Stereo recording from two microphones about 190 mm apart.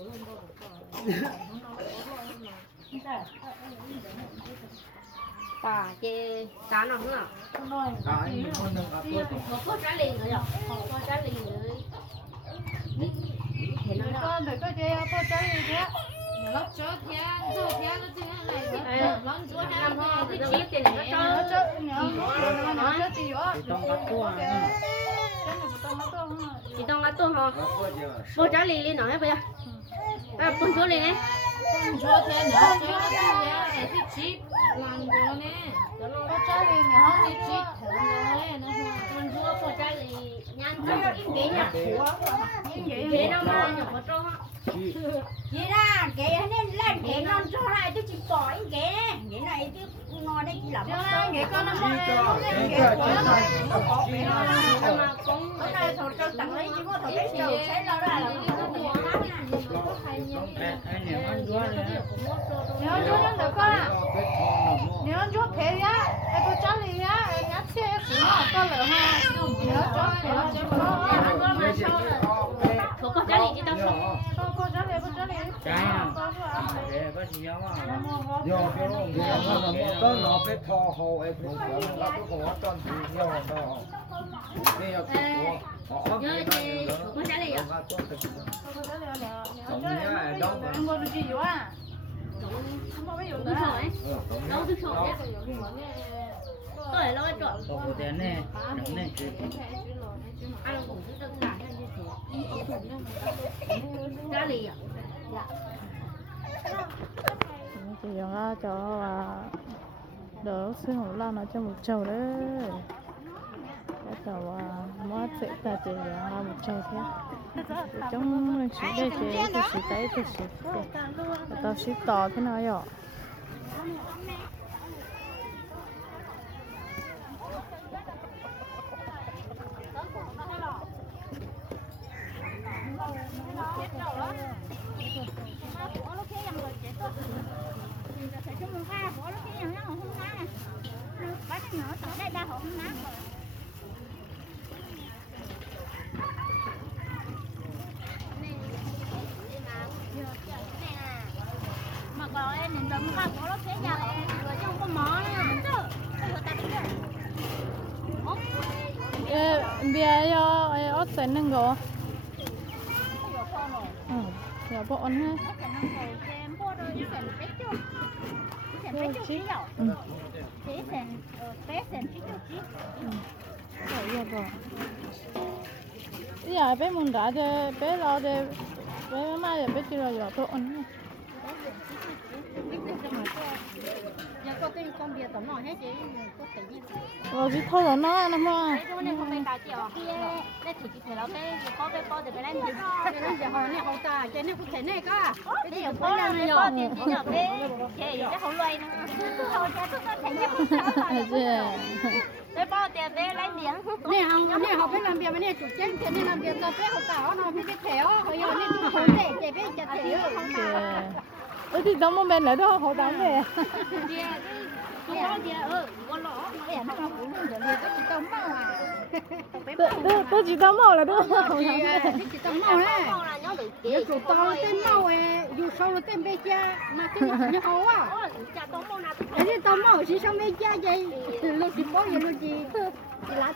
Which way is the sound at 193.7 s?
65° right (ahead or behind).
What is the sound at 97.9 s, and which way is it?
Speech, 50° left (ahead or behind).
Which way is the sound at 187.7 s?
10° right (ahead or behind).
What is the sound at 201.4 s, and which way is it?
Speech, 25° right (ahead or behind).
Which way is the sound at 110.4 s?
20° right (ahead or behind).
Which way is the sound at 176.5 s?
35° right (ahead or behind).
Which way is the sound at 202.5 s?
5° right (ahead or behind).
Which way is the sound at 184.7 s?
65° right (ahead or behind).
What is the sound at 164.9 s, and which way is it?
Speech, 25° right (ahead or behind).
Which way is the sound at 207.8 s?
70° right (ahead or behind).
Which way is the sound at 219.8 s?
35° right (ahead or behind).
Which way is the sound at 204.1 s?
70° right (ahead or behind).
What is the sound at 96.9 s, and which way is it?
A woman's voice, 65° left (ahead or behind).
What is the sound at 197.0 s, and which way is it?
Speech, 5° right (ahead or behind).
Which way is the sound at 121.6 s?
10° right (ahead or behind).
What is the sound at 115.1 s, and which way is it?
Speech, 25° right (ahead or behind).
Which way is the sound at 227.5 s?
70° right (ahead or behind).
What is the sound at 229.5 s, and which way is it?
Speech, 65° right (ahead or behind).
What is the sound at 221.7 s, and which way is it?
Speech, 70° right (ahead or behind).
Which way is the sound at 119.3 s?
30° right (ahead or behind).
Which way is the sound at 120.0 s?
50° right (ahead or behind).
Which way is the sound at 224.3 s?
65° right (ahead or behind).